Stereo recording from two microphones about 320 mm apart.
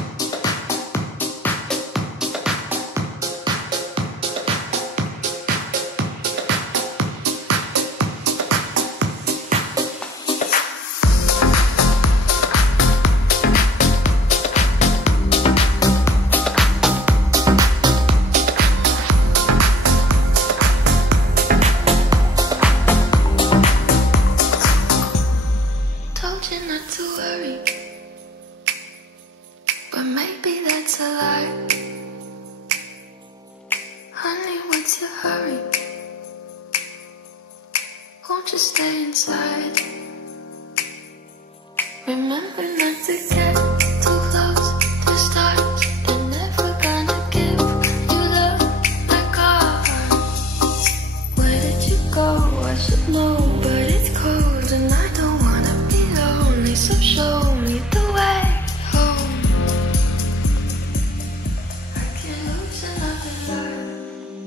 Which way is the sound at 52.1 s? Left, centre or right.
Centre.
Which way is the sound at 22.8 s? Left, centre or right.
Centre.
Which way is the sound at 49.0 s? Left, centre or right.
Left.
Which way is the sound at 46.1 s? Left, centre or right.
Centre.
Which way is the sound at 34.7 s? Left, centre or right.
Left.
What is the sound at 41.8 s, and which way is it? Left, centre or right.
Music, centre.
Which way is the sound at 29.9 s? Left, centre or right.
Right.